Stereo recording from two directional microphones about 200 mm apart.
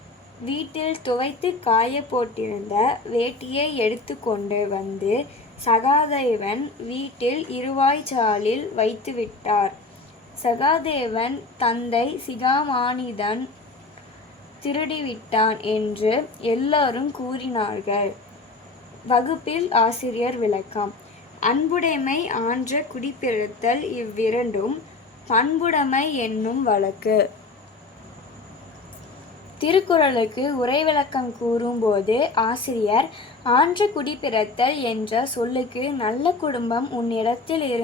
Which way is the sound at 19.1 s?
30° left (ahead or behind).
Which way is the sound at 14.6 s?
25° left (ahead or behind).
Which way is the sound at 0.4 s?
30° left (ahead or behind).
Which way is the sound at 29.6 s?
25° left (ahead or behind).